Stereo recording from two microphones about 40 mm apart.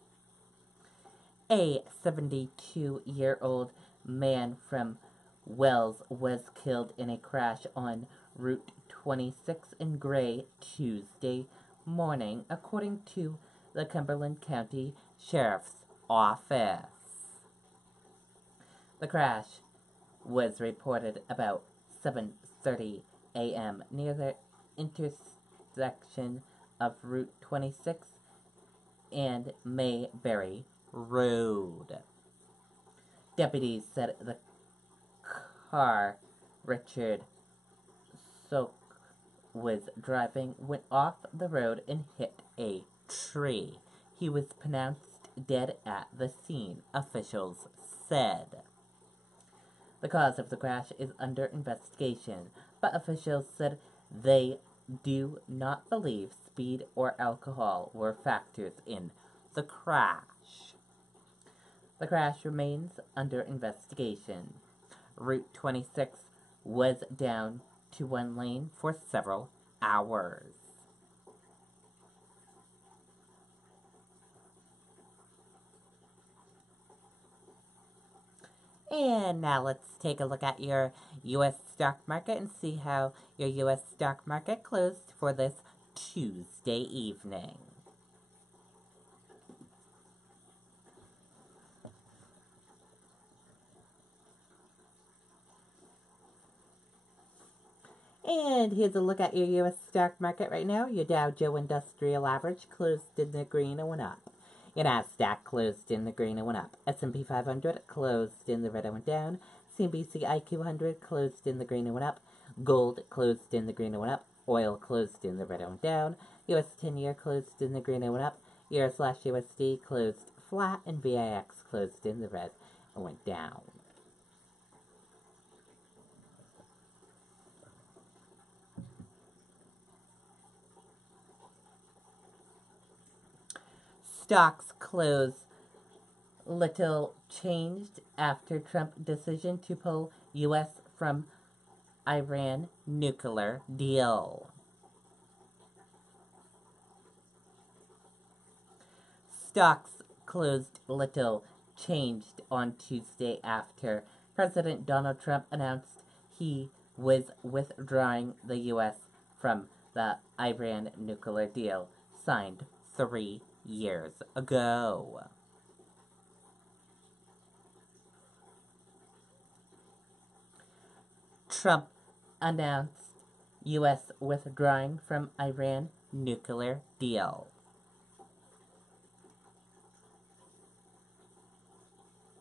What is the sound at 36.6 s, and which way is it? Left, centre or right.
Speech, centre.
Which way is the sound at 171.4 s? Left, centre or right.
Centre.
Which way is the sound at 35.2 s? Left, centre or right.
Centre.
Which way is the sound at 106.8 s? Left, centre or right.
Left.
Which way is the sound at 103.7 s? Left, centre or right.
Left.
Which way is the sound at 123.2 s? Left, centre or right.
Left.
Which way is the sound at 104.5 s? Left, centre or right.
Left.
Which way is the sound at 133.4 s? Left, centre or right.
Centre.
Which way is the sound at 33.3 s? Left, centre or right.
Centre.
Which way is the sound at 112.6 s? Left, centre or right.
Left.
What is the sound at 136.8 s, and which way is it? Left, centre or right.
Speech, centre.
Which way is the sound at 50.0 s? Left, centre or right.
Centre.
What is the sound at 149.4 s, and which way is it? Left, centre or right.
Speech, centre.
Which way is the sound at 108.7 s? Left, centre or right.
Centre.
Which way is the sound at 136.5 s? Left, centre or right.
Centre.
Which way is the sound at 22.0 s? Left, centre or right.
Centre.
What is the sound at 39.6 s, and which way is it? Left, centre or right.
Speech, centre.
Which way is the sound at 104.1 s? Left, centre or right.
Left.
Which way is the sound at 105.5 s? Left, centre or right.
Left.